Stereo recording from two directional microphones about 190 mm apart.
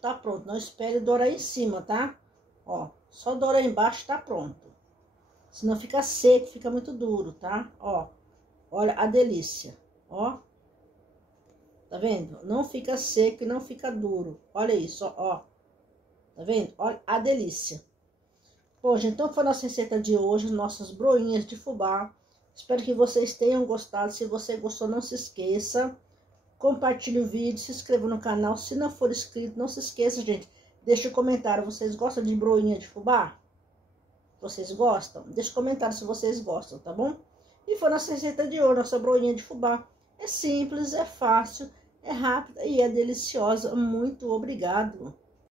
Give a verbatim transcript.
tá pronto. Não espere dourar em cima, tá? Ó, só dourar embaixo, tá pronto. Senão fica seco, fica muito duro, tá? Ó, olha a delícia, ó. Tá vendo? Não fica seco e não fica duro. Olha isso, ó. Tá vendo? Olha a delícia. Bom, gente, então foi a nossa receita de hoje, nossas broinhas de fubá. Espero que vocês tenham gostado. Se você gostou, não se esqueça. Compartilhe o vídeo, se inscreva no canal. Se não for inscrito, não se esqueça, gente. Deixe um comentário. Vocês gostam de broinha de fubá? Vocês gostam? Deixe um comentário se vocês gostam, tá bom? E foi a nossa receita de hoje, nossa broinha de fubá. É simples, é fácil, é rápida e é deliciosa. Muito obrigado!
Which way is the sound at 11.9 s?
25° right (ahead or behind).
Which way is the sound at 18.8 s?
25° right (ahead or behind).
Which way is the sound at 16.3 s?
25° right (ahead or behind).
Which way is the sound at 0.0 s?
25° right (ahead or behind).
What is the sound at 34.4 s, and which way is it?
A woman's voice, 20° right (ahead or behind).